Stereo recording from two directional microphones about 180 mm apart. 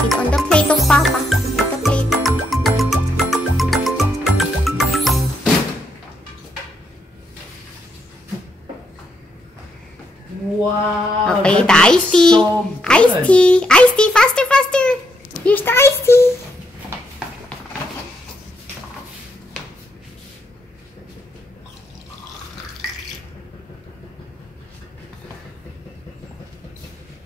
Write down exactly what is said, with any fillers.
It's on the plate of Papa. It's the plate. Wow. Okay, the iced tea. So iced tea. Iced tea. Faster, faster. Here's the iced tea.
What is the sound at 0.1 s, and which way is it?
Music, 5° left (ahead or behind).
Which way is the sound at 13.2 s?
5° left (ahead or behind).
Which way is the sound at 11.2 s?
5° left (ahead or behind).